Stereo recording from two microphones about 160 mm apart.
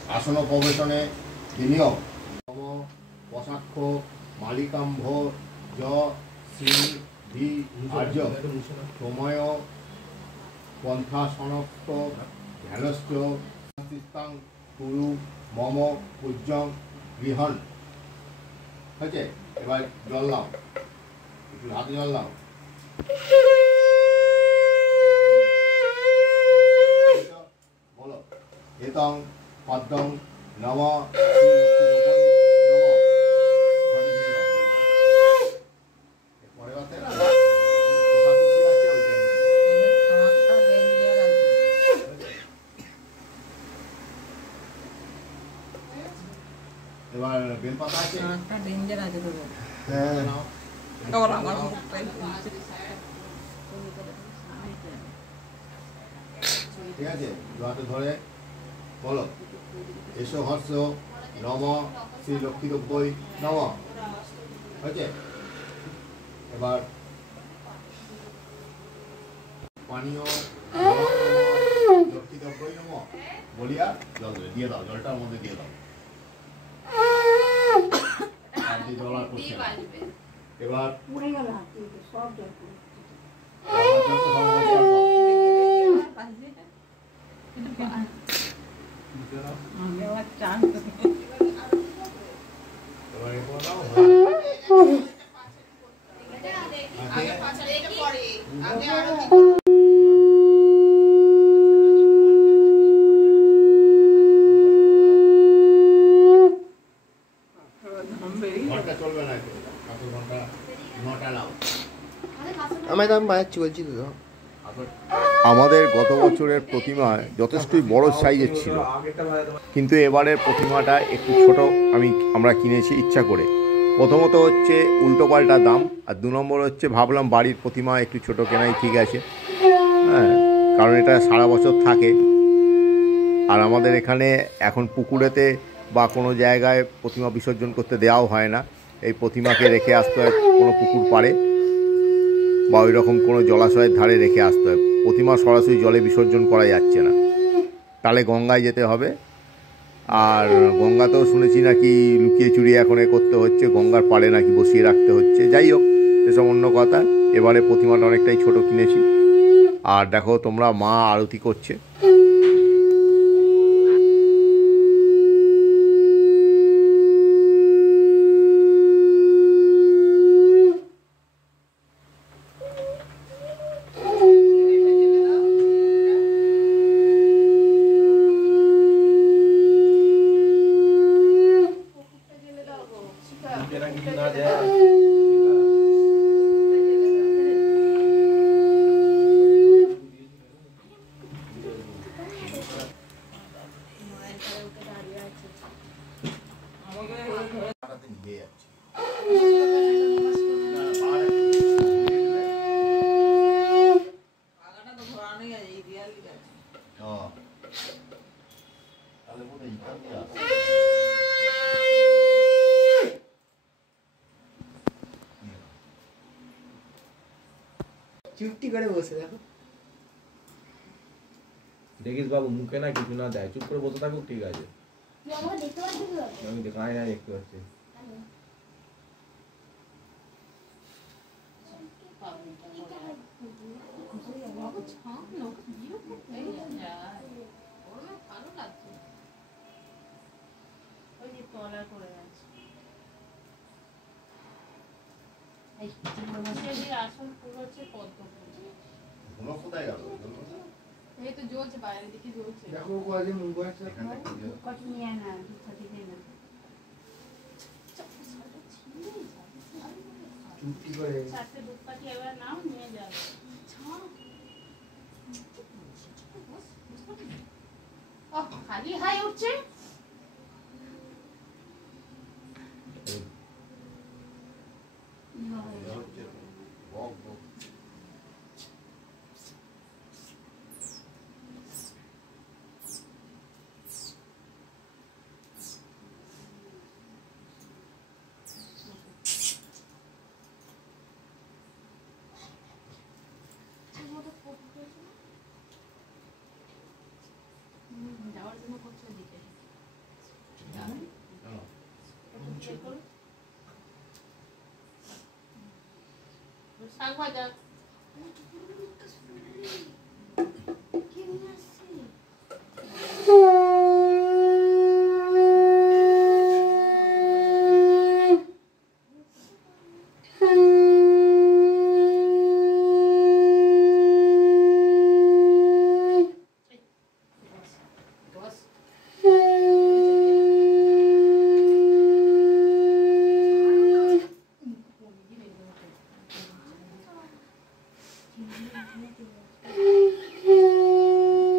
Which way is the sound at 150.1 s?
15° right (ahead or behind).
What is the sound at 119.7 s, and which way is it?
Speech, 15° right (ahead or behind).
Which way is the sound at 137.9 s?
20° right (ahead or behind).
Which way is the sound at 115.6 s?
40° right (ahead or behind).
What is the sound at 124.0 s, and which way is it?
Speech, 10° right (ahead or behind).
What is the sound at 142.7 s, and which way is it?
Speech, 20° right (ahead or behind).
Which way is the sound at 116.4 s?
30° right (ahead or behind).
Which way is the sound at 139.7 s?
20° right (ahead or behind).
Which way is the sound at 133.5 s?
15° right (ahead or behind).